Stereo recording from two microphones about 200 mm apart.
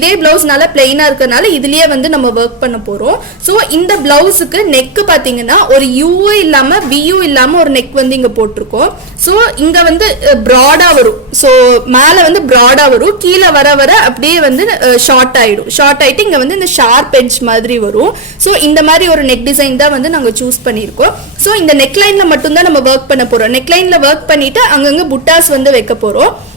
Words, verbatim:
இதே பிளவுஸ் நல்ல பிளெயினா இருக்கறனால இதுலயே வந்து நம்ம வர்க் பண்ண போறோம். சோ இந்த பிளவுஸ்க்கு நெக் பாத்தீங்கன்னா ஒரு யூ இல்லாம வியூ இல்லாம ஒரு நெக் வந்து இங்க போட்டுருக்கோம். சோ இங்க வந்து பிராடா வரும். சோ மேல வந்து பிராடா வரும், கீழே வர வர அப்படியே வந்து ஷார்ட் ஆயிடும். ஷார்ட் ஆயிட்டு இங்க வந்து இந்த ஷார்ப் எட்ஜ் மாதிரி வரும். சோ இந்த மாதிரி ஒரு நெக் டிசைன் தான் வந்து நாங்க சூஸ் பண்ணிருக்கோம். சோ இந்த நெக் லைன்ல மட்டும் தான் நம்ம வர்க் பண்ண போறோம். நெக் லைன்ல வர்க் பண்ணிட்டு அங்கங்க புட்டாஸ் வந்து வைக்க போறோம்.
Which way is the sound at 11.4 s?
35° right (ahead or behind).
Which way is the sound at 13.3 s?
50° right (ahead or behind).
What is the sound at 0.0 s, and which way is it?
A woman's voice, 45° right (ahead or behind).